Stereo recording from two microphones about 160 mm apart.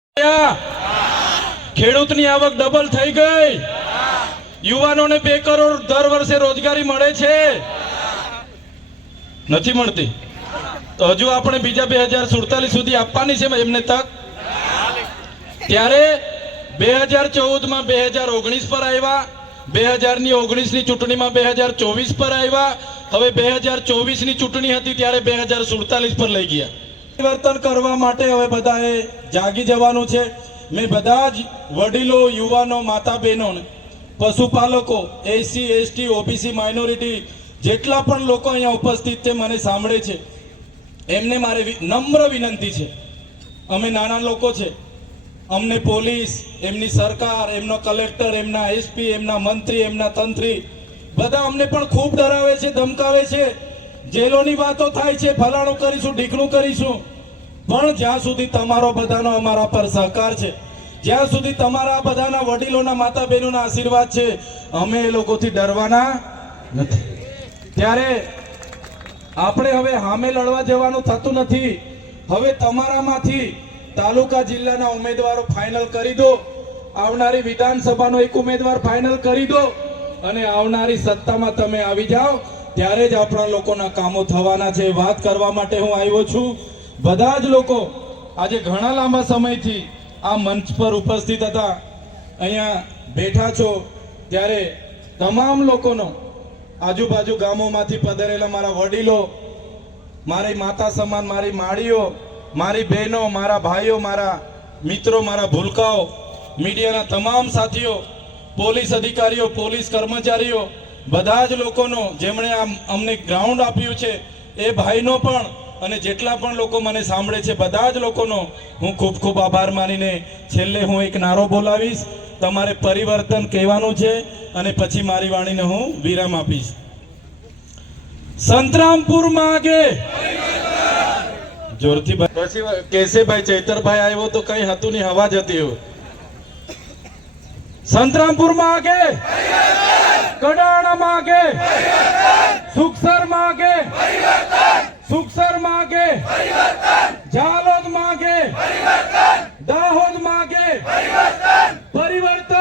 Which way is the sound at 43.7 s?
50° left (ahead or behind).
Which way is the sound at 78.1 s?
70° right (ahead or behind).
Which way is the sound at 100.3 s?
45° right (ahead or behind).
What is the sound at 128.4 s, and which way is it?
A man's voice, 45° left (ahead or behind).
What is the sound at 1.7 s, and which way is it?
A man's voice, 40° left (ahead or behind).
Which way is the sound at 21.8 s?
45° left (ahead or behind).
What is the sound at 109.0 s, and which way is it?
A man's voice, 55° left (ahead or behind).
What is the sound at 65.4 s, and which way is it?
A man's voice, 25° left (ahead or behind).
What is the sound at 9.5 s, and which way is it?
A man's voice, 45° left (ahead or behind).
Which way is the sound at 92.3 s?
60° right (ahead or behind).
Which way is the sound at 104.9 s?
30° left (ahead or behind).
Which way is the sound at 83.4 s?
80° right.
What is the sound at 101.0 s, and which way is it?
A man's voice, 25° right (ahead or behind).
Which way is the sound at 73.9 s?
55° right (ahead or behind).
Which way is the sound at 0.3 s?
40° left (ahead or behind).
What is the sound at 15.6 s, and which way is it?
A man's voice, 40° left (ahead or behind).